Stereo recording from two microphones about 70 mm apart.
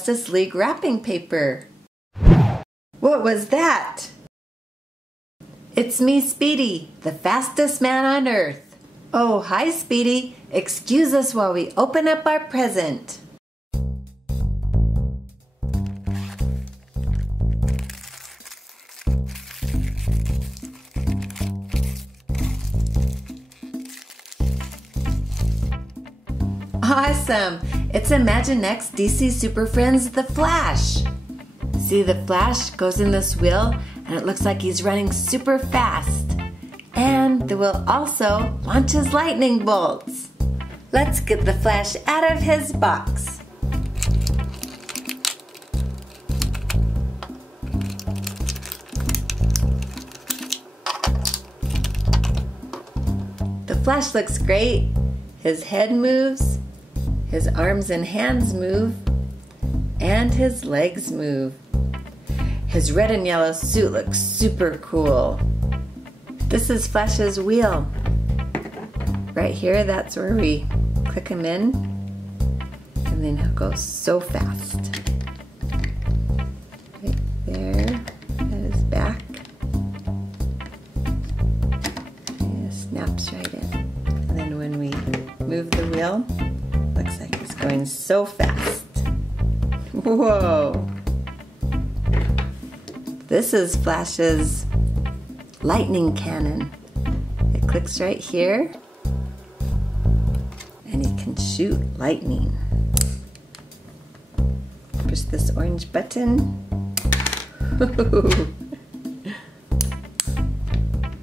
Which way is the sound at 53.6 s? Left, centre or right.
Centre.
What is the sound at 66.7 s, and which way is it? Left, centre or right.
Speech, centre.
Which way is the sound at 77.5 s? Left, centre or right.
Centre.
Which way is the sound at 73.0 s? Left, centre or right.
Centre.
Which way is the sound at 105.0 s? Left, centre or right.
Centre.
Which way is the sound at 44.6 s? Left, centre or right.
Centre.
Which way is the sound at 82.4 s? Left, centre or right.
Centre.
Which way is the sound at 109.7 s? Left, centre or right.
Centre.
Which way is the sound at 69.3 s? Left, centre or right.
Centre.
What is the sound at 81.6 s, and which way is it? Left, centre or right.
Music, centre.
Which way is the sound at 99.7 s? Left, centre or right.
Centre.